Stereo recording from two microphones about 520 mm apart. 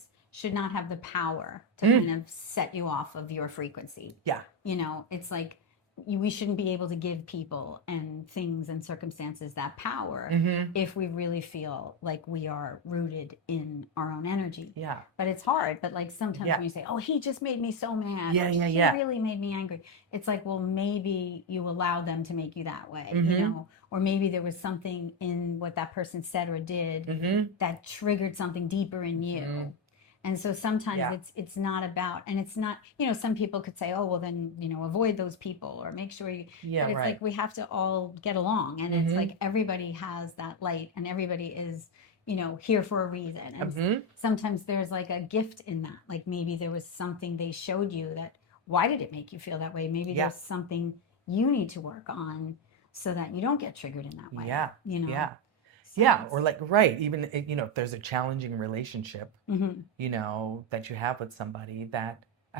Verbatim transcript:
should not have the power to mm. kind of set you off of your frequency. Yeah. You know, it's like we shouldn't be able to give people and things and circumstances that power mm-hmm. if we really feel like we are rooted in our own energy. Yeah. But it's hard. But like sometimes yeah. when you say, oh, he just made me so mad. Yeah, or yeah, he yeah. really made me angry. It's like, well, maybe you allowed them to make you that way, mm-hmm. you know, or maybe there was something in what that person said or did mm-hmm. that triggered something deeper in you. Mm-hmm. And so sometimes yeah. it's it's not about, and it's not, you know, some people could say, oh, well, then, you know, avoid those people or make sure you, yeah, but it's right. like we have to all get along. And mm-hmm. it's like everybody has that light and everybody is, you know, here for a reason. And mm-hmm. sometimes there's like a gift in that. Like maybe there was something they showed you that, why did it make you feel that way? Maybe yeah. there's something you need to work on so that you don't get triggered in that way. Yeah. You know? Yeah. Yeah, or like, right, even, you know, if there's a challenging relationship, mm-hmm. you know, that you have with somebody that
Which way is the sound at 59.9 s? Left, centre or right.
Right.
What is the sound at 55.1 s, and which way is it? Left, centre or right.
Speech, right.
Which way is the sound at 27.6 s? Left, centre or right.
Left.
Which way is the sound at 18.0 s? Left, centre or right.
Left.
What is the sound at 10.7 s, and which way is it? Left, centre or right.
Speech, left.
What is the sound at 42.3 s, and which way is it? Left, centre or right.
A woman's voice, left.